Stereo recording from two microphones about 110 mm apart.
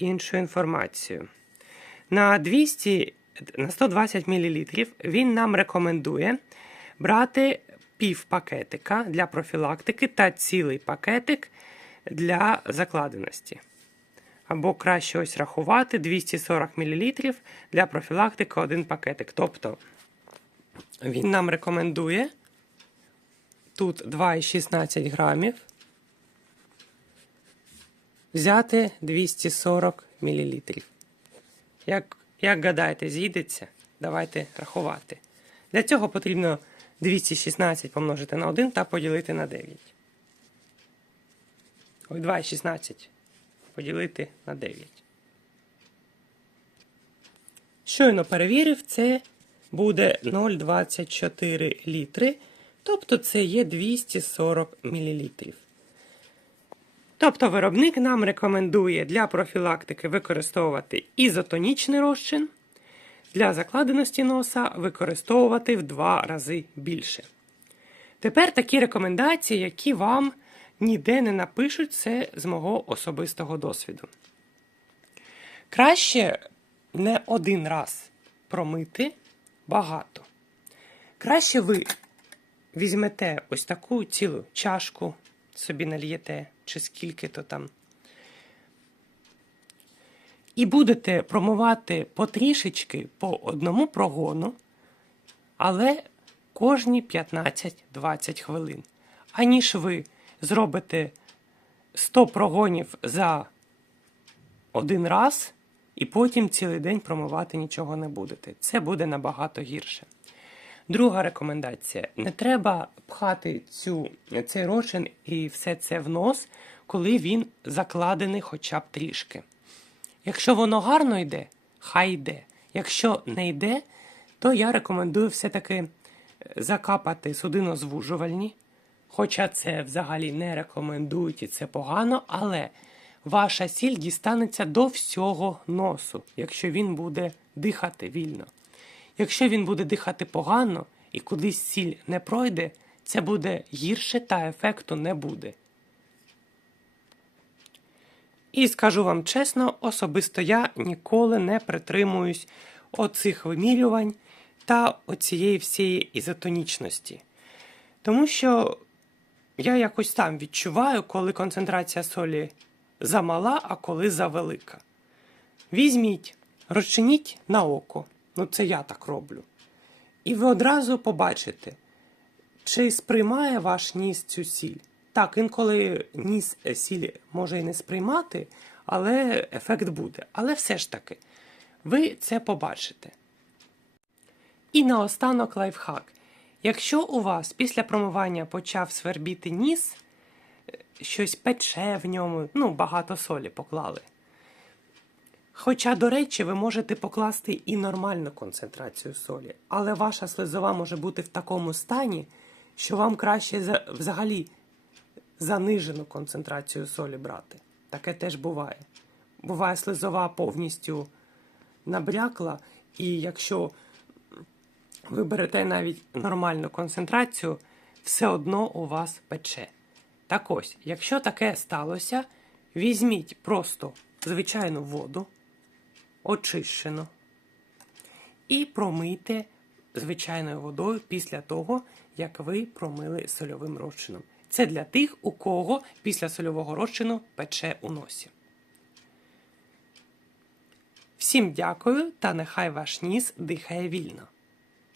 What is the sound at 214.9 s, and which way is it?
Speech, 30° right (ahead or behind).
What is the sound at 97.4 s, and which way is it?
Speech, centre (ahead or behind).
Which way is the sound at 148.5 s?
Centre (ahead or behind).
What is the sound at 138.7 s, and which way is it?
Speech, centre (ahead or behind).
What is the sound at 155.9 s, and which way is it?
Speech, 5° right (ahead or behind).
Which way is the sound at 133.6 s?
Centre (ahead or behind).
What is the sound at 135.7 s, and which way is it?
Speech, 20° right (ahead or behind).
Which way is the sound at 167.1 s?
40° right (ahead or behind).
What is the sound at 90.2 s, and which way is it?
Speech, 5° right (ahead or behind).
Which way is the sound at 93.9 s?
20° right (ahead or behind).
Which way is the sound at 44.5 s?
Centre (ahead or behind).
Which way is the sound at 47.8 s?
40° right (ahead or behind).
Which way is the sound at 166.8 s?
25° right (ahead or behind).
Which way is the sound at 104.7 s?
10° right (ahead or behind).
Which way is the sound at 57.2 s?
Centre (ahead or behind).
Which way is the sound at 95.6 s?
20° right (ahead or behind).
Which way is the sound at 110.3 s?
Centre (ahead or behind).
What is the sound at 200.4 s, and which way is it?
Speech, 30° right (ahead or behind).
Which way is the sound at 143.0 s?
Centre (ahead or behind).